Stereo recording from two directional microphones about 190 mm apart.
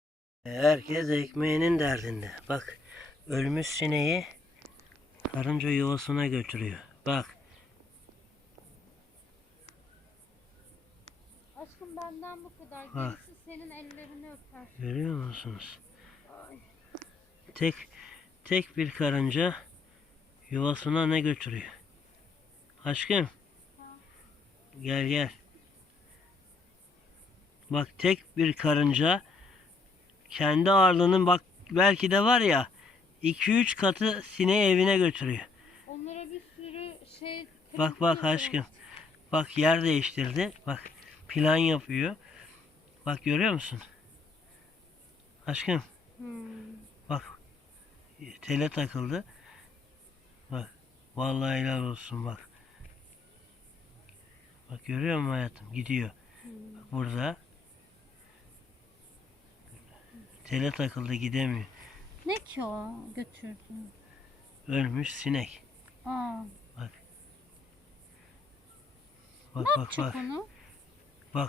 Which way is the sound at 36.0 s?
35° left (ahead or behind).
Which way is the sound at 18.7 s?
5° right (ahead or behind).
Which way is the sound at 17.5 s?
5° left (ahead or behind).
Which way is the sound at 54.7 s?
5° right (ahead or behind).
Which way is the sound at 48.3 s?
5° right (ahead or behind).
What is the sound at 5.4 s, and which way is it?
Speech, 5° left (ahead or behind).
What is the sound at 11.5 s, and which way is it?
Speech, 10° left (ahead or behind).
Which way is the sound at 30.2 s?
Centre (ahead or behind).